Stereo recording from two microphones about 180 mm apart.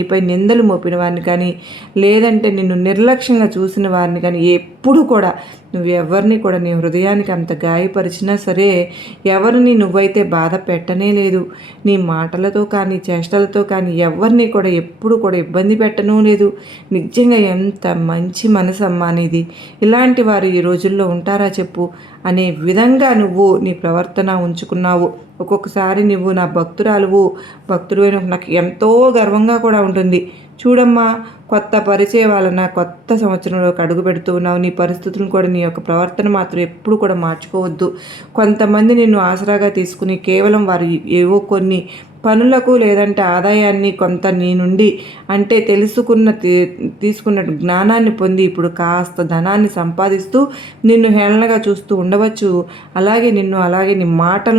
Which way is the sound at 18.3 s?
30° right (ahead or behind).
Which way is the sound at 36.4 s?
35° right (ahead or behind).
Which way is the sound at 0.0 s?
25° right (ahead or behind).